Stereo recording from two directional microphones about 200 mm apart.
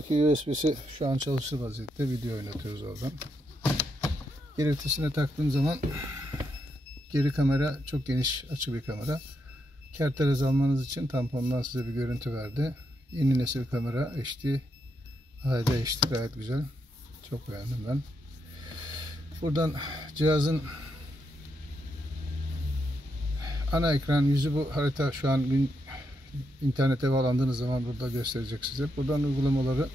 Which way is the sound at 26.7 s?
20° right (ahead or behind).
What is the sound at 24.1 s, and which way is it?
Speech, 20° right (ahead or behind).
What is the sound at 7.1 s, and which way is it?
Speech, 15° right (ahead or behind).